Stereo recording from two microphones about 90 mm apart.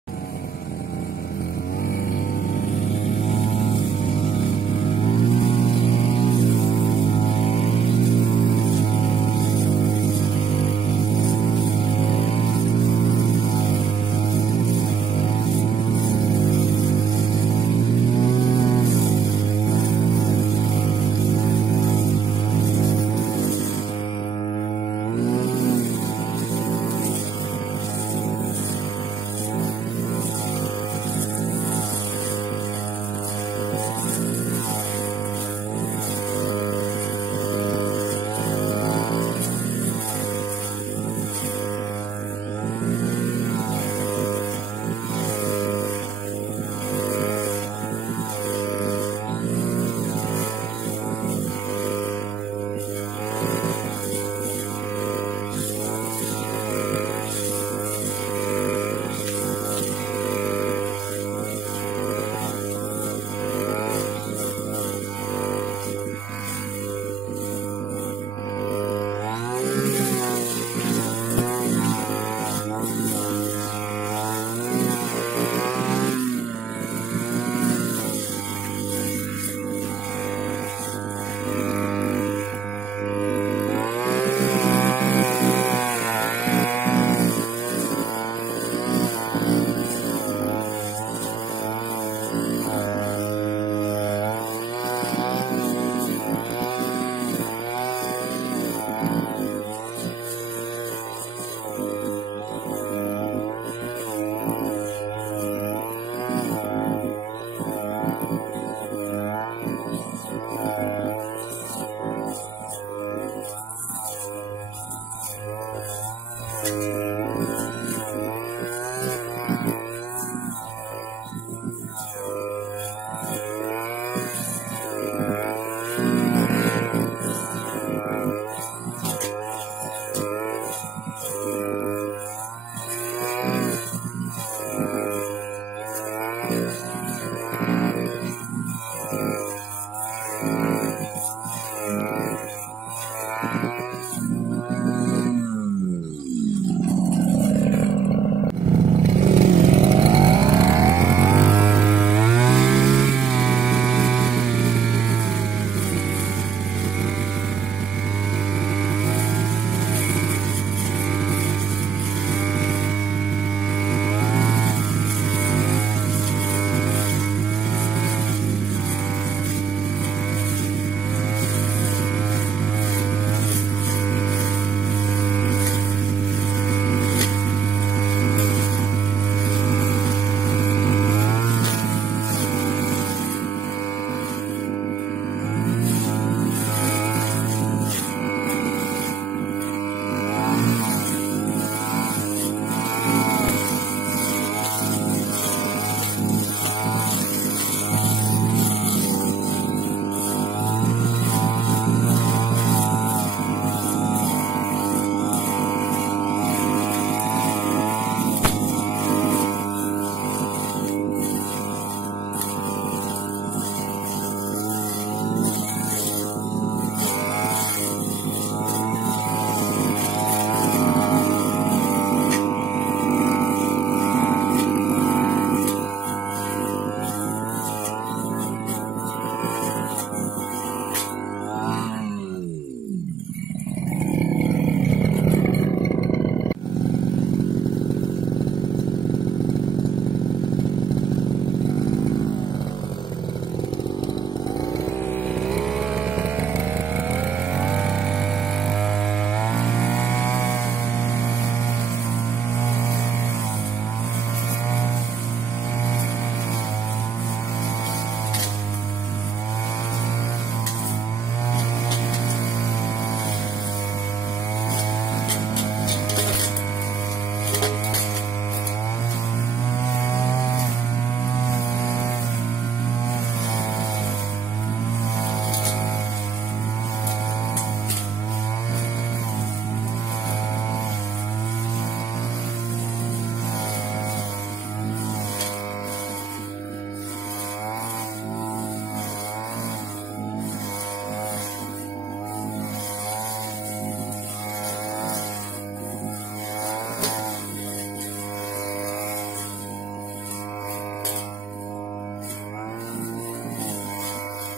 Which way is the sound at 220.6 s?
45° left (ahead or behind).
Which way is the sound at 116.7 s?
35° left (ahead or behind).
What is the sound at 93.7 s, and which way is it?
Chainsaw, 55° left (ahead or behind).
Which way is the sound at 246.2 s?
20° right (ahead or behind).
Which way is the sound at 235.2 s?
35° left (ahead or behind).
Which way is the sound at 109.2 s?
60° left (ahead or behind).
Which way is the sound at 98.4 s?
50° left (ahead or behind).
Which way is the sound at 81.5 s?
5° left (ahead or behind).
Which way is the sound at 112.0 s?
45° left (ahead or behind).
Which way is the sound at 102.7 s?
75° left (ahead or behind).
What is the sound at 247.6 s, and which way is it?
Vehicle, 10° right (ahead or behind).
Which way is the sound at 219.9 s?
65° left (ahead or behind).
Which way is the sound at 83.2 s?
15° left (ahead or behind).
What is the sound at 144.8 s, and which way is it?
Music, 15° right (ahead or behind).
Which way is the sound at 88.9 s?
50° left (ahead or behind).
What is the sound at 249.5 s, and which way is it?
Chainsaw, 15° left (ahead or behind).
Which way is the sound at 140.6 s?
10° left (ahead or behind).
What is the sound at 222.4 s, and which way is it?
Vehicle, 30° left (ahead or behind).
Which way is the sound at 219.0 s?
45° left (ahead or behind).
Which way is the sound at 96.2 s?
60° left (ahead or behind).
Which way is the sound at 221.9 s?
35° left (ahead or behind).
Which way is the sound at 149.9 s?
90° right.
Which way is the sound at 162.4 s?
Centre (ahead or behind).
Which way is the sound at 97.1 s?
50° left (ahead or behind).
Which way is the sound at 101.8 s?
60° left (ahead or behind).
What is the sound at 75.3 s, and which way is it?
Vehicle, 20° left (ahead or behind).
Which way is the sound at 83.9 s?
20° left (ahead or behind).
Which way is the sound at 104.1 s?
75° left (ahead or behind).